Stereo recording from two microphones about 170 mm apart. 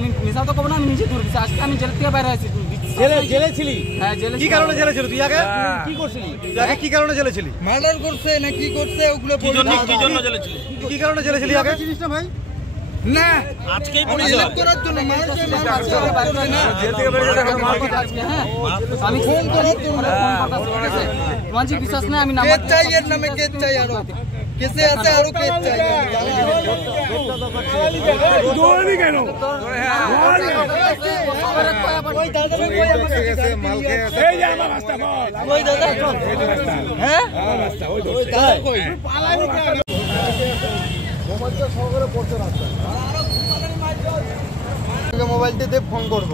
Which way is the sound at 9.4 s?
30° left (ahead or behind).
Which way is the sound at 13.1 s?
80° left.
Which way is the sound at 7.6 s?
65° left (ahead or behind).